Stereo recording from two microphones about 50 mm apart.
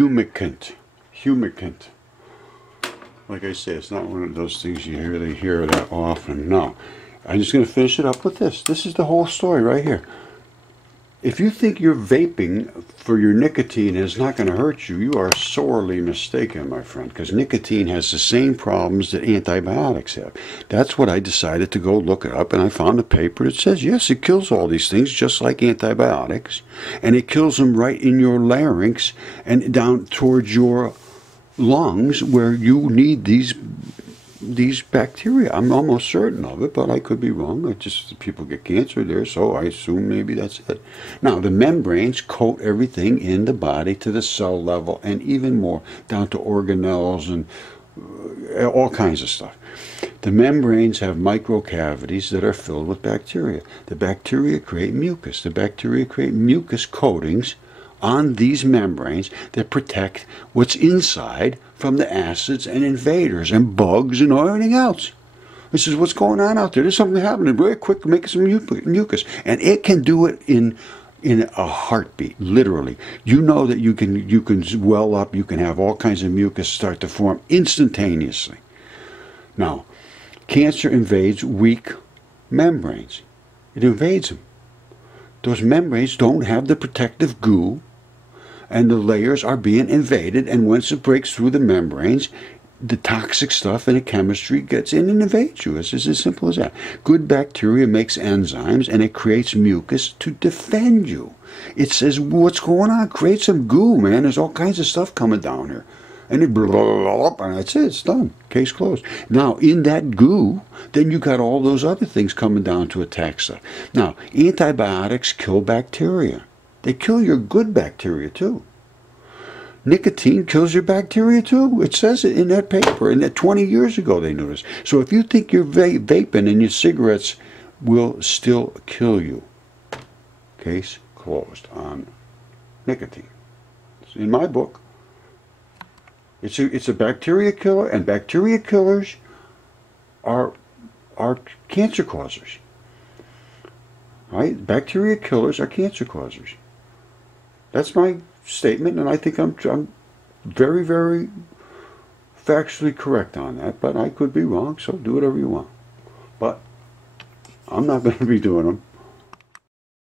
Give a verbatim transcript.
humectant. Humectant. Like I say, it's not one of those things you really hear that often. No. I'm just going to finish it up with this. This is the whole story right here. If you think your vaping for your nicotine is not going to hurt you, you are sorely mistaken, my friend, because nicotine has the same problems that antibiotics have. That's what I decided to go look it up, and I found a paper that says, yes, it kills all these things just like antibiotics, and it kills them right in your larynx and down towards your lungs where you need these these bacteria. I'm almost certain of it, but I could be wrong. It just people get cancer there, so I assume maybe that's it. Now, the membranes coat everything in the body to the cell level and even more, down to organelles and uh, all kinds of stuff. The membranes have microcavities that are filled with bacteria. The bacteria create mucus. The bacteria create mucus coatings on these membranes that protect what's inside from the acids and invaders and bugs and everything else. This is what's going on out there. There's something happening very quick, making some mucus. And it can do it in in a heartbeat, literally. You know that you can, you can well up, you can have all kinds of mucus start to form instantaneously. Now, cancer invades weak membranes. It invades them. Those membranes don't have the protective goo, and the layers are being invaded, and once it breaks through the membranes, the toxic stuff and the chemistry gets in and invades you. It's as simple as that. Good bacteria makes enzymes, and it creates mucus to defend you. It says, what's going on? Create some goo, man. There's all kinds of stuff coming down here. And it blah, blah, blah, and that's it. It's done. Case closed. Now, in that goo, then you got all those other things coming down to attack stuff. Now, antibiotics kill bacteria. They kill your good bacteria, too. Nicotine kills your bacteria, too. It says it in that paper. And that twenty years ago they knew this. So if you think your va vaping and your cigarettes will still kill you, case closed on nicotine. It's in my book. It's a, it's a bacteria killer, and bacteria killers are, are cancer causers. Right? Bacteria killers are cancer causers. That's my statement, and I think I'm, I'm very, very factually correct on that, but I could be wrong, so do whatever you want. But I'm not going to be doing them.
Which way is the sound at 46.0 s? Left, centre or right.
Right.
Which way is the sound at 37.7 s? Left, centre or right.
Right.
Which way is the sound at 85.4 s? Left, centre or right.
Right.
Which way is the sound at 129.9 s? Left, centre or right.
Centre.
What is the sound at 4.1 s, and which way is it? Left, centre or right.
Speech, right.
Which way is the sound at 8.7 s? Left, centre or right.
Centre.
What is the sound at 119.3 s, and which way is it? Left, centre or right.
Speech, right.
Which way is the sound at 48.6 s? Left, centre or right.
Centre.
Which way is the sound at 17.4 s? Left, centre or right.
Right.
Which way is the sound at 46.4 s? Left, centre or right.
Right.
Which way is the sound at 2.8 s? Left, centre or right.
Centre.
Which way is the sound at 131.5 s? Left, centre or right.
Centre.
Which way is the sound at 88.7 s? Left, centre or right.
Right.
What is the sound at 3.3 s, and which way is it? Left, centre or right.
Speech, centre.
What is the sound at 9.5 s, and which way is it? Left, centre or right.
Speech, right.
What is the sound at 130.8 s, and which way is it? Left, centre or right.
Speech, centre.